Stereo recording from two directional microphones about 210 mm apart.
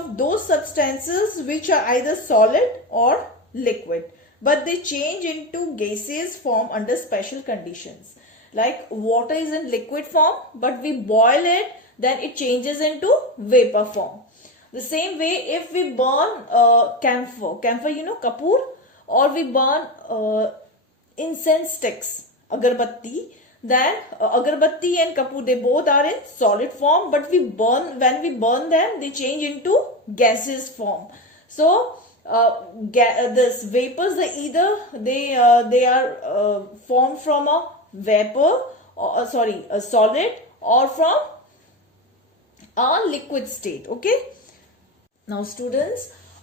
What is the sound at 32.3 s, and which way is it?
A woman's voice, 45° left (ahead or behind).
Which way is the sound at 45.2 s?
45° left (ahead or behind).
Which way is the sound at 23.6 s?
40° left (ahead or behind).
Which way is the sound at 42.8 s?
35° left (ahead or behind).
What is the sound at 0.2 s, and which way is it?
Speech, 40° left (ahead or behind).